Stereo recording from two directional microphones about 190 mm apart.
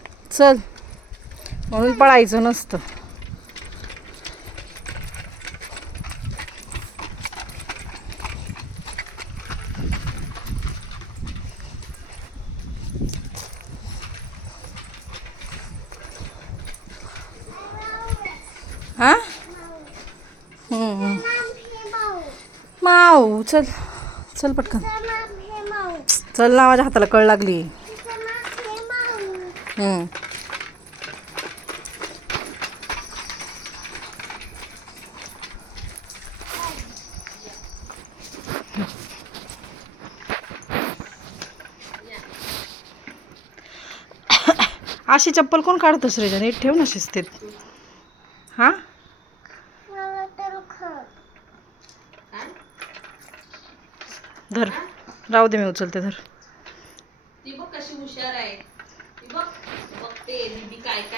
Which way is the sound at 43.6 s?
30° left (ahead or behind).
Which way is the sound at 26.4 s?
5° left (ahead or behind).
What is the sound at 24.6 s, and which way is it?
A child's voice, 15° left (ahead or behind).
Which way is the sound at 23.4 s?
15° right (ahead or behind).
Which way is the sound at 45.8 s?
35° left (ahead or behind).